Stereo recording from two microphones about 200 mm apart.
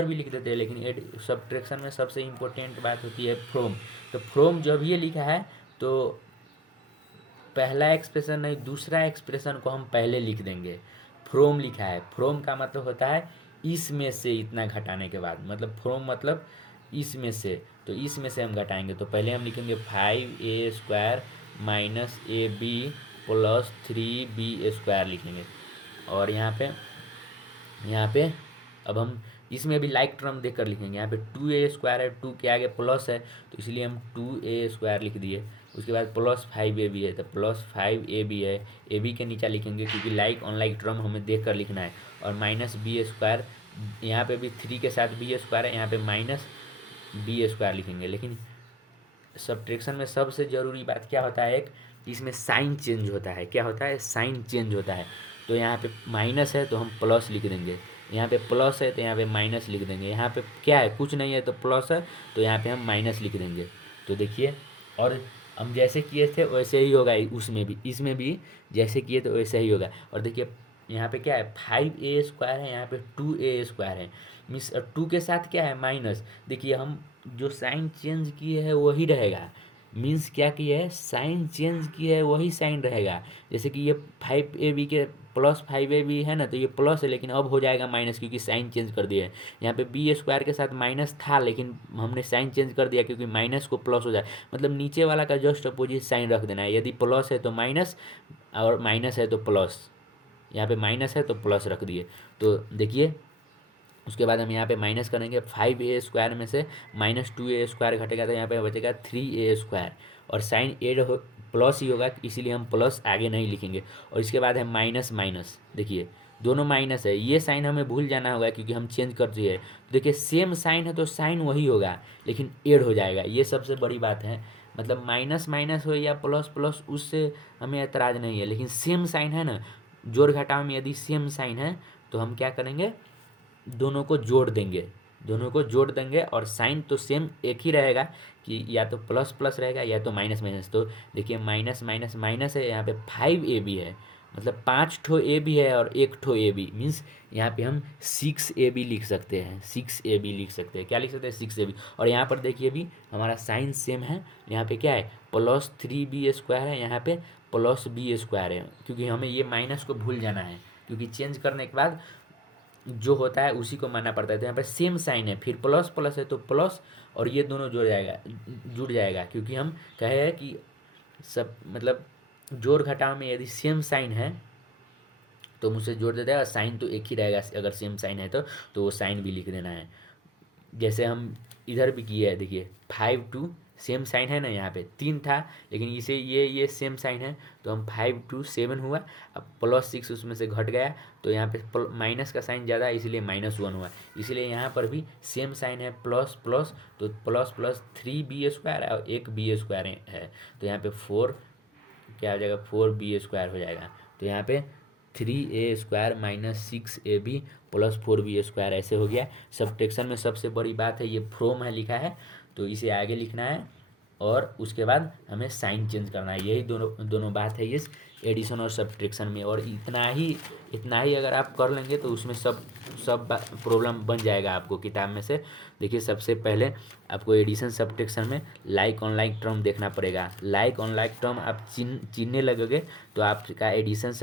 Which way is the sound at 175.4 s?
20° left (ahead or behind).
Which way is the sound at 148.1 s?
40° left (ahead or behind).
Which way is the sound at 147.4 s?
55° left (ahead or behind).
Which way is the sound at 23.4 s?
25° left (ahead or behind).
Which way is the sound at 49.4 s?
20° left (ahead or behind).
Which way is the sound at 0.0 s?
25° left (ahead or behind).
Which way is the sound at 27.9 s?
25° left (ahead or behind).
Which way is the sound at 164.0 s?
20° left (ahead or behind).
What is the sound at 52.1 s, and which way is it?
Speech, 15° left (ahead or behind).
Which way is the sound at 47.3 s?
25° left (ahead or behind).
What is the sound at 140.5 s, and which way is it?
Speech, 25° left (ahead or behind).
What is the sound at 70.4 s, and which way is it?
Speech, 25° left (ahead or behind).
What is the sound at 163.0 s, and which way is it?
Speech, 20° left (ahead or behind).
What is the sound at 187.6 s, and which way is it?
Speech, 20° left (ahead or behind).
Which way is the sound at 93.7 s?
25° left (ahead or behind).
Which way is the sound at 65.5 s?
35° left (ahead or behind).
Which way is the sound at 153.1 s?
40° left (ahead or behind).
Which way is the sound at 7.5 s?
20° left (ahead or behind).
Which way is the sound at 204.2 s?
40° left (ahead or behind).